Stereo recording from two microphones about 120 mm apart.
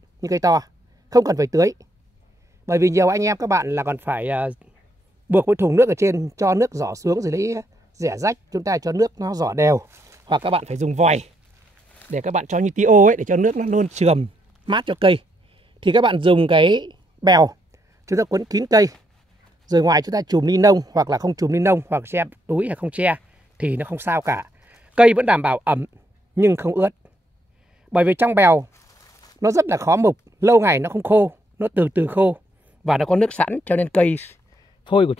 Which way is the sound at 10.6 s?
70° right (ahead or behind).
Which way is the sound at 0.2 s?
30° right (ahead or behind).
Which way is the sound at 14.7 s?
45° right (ahead or behind).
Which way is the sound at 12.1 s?
90° right.